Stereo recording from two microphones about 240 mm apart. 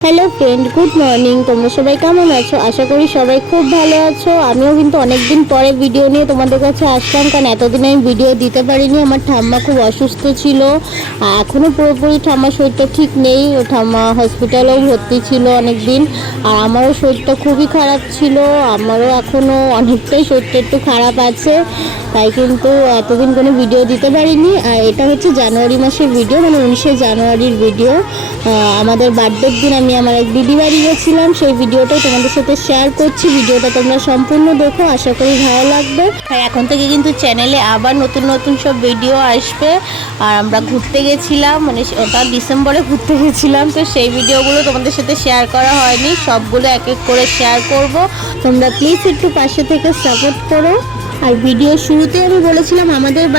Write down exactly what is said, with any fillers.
Hello friend good morning তোমরা সবাই কেমন আছো আশা করি সবাই খুব ভালো আছো। আমিও কিন্তু অনেক দিন পরে ভিডিও নিয়ে তোমাদের কাছে আসলাম, কারণ এতদিন আমি ভিডিও দিতে পারিনি। আমার ঠাম্মা খুব অসুস্থ ছিল, এখনও পুরোপুরি ঠাম্মার শরীরটা ঠিক নেই। ও ঠাম্মা হসপিটালেও ভর্তি ছিল অনেক দিন, আর আমারও শরীরটা খুবই খারাপ ছিল। আমারও এখনও অনেকটাই শরীরটা একটু খারাপ আছে, তাই কিন্তু এতদিন কোনো ভিডিও দিতে পারিনি। আর এটা হচ্ছে জানুয়ারি মাসের ভিডিও, মানে উনিশে জানুয়ারির ভিডিও। আমাদের বার্থডের দিন আমি আমার এক দিদি বাড়ি গেছিলাম, সেই ভিডিওটাই তোমাদের সাথে শেয়ার করছি। ভিডিওটা তোমরা সম্পূর্ণ দেখো, আশা করি ভালো লাগবে। আর এখন থেকে কিন্তু চ্যানেলে আবার নতুন নতুন সব ভিডিও আসবে। আর আমরা ঘুরতে গেছিলাম, মানে ওটা ডিসেম্বরে ঘুরতে গেছিলাম, তো সেই ভিডিওগুলো তোমাদের সাথে শেয়ার করা হয়নি, সবগুলো এক এক করে শেয়ার করব। তোমরা প্লিজ একটু পাশে থেকে সাপোর্ট করো। আর ভিডিও শুরুতে আমি বলেছিলাম আমাদের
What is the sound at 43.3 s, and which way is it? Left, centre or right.
Speech, right.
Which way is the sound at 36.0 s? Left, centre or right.
Right.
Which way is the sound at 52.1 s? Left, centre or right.
Right.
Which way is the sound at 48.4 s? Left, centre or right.
Right.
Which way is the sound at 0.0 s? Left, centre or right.
Right.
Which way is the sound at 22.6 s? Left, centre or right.
Right.